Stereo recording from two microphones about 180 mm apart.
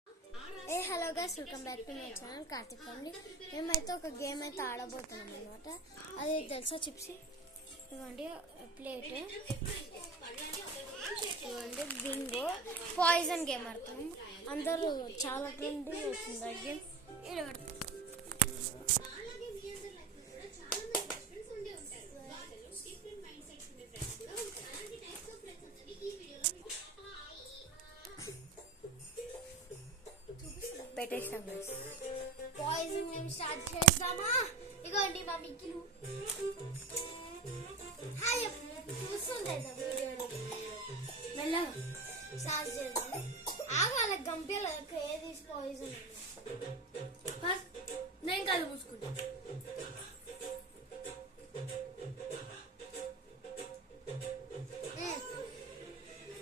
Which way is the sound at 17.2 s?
Centre (ahead or behind).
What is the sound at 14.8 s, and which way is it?
A woman's voice, 20° left (ahead or behind).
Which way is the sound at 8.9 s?
10° right (ahead or behind).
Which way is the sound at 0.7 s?
15° left (ahead or behind).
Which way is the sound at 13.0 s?
5° left (ahead or behind).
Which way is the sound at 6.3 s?
30° left (ahead or behind).